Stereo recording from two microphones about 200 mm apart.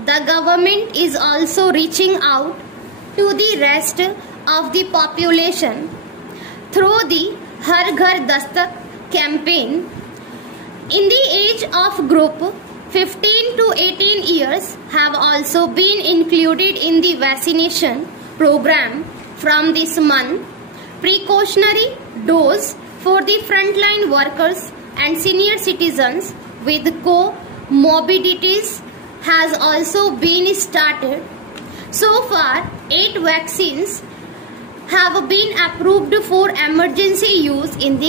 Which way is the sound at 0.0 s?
55° right (ahead or behind).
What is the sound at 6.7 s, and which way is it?
A woman's voice, 55° right (ahead or behind).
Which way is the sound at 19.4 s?
60° right (ahead or behind).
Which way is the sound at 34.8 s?
60° right (ahead or behind).